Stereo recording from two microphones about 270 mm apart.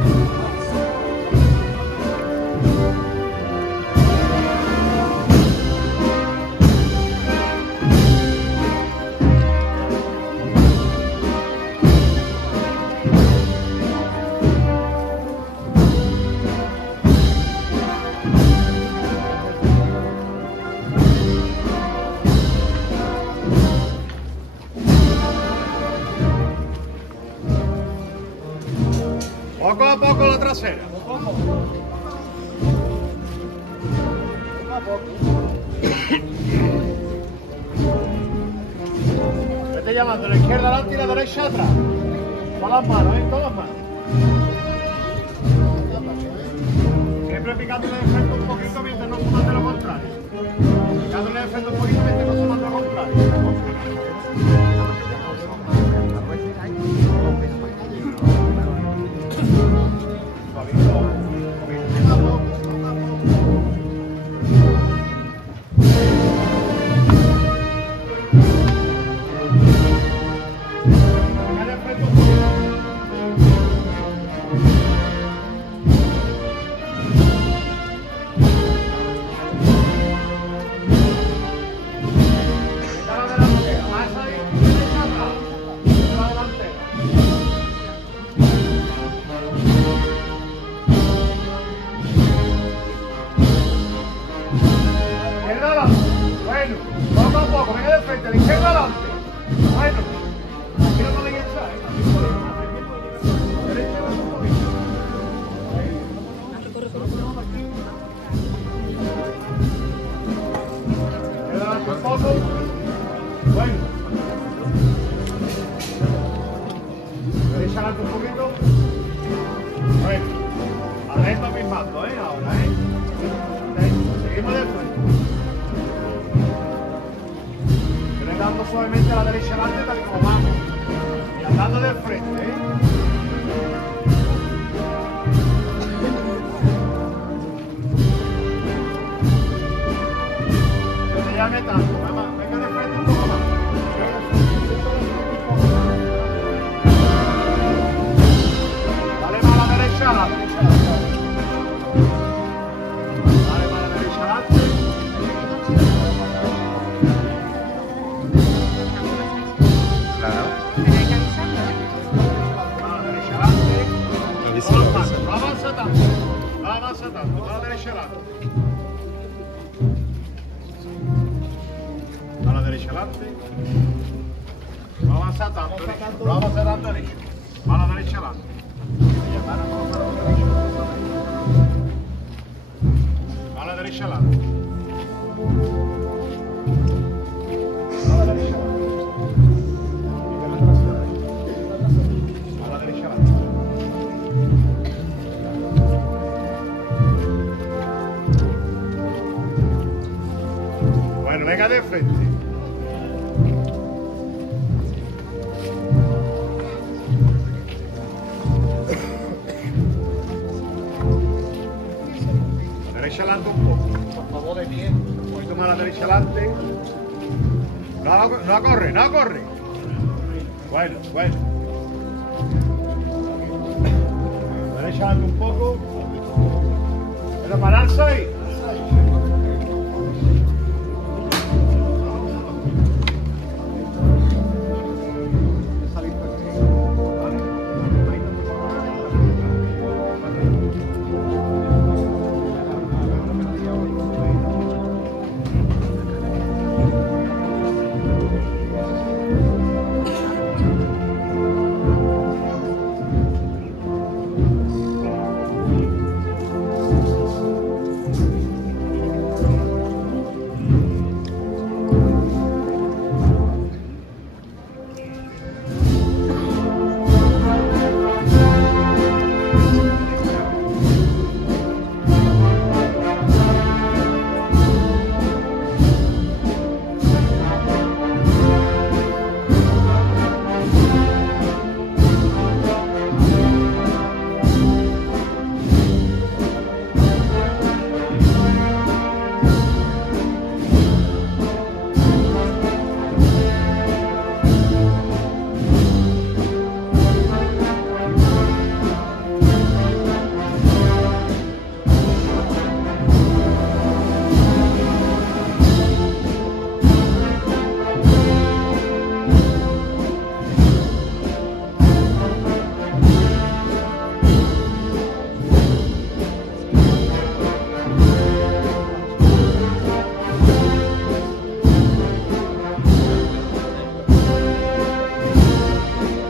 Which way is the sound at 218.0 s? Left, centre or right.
Right.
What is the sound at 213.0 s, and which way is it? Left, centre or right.
Speech, right.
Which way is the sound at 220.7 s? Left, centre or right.
Right.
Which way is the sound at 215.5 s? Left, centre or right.
Right.